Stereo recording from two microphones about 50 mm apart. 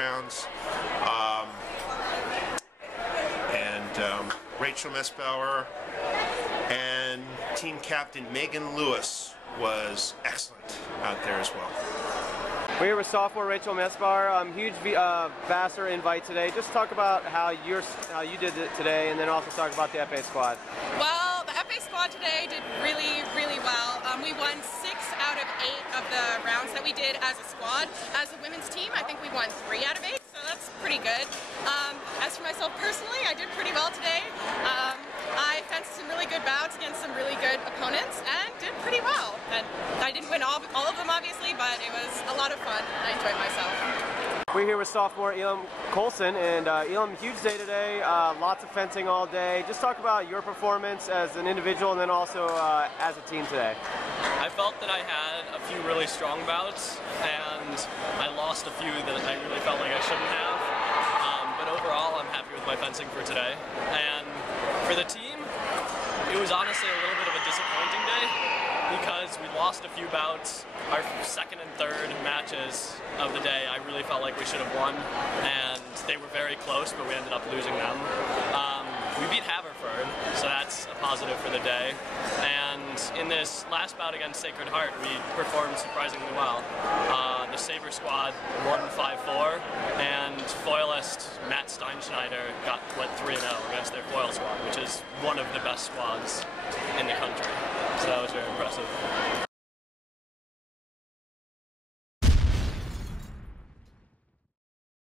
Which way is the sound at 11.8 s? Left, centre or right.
Left.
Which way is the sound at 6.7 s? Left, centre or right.
Centre.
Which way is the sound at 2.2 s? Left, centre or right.
Left.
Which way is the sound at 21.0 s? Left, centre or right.
Centre.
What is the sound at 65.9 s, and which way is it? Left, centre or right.
Basketball bounce, centre.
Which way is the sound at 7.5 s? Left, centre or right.
Centre.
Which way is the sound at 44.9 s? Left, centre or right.
Left.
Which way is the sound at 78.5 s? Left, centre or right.
Centre.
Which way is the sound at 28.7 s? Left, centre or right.
Centre.